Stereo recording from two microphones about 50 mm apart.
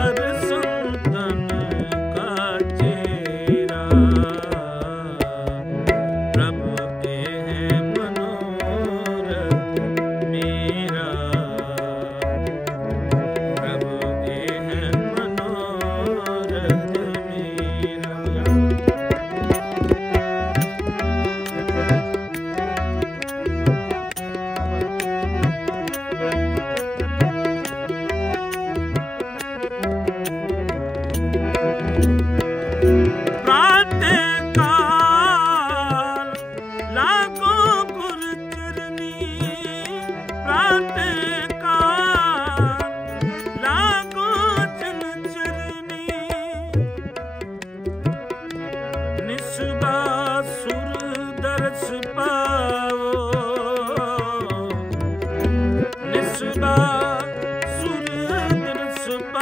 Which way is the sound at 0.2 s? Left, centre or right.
Centre.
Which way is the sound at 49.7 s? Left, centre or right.
Centre.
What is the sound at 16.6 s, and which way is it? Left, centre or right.
Music, centre.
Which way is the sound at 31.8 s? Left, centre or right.
Centre.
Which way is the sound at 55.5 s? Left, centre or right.
Centre.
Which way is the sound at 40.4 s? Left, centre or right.
Centre.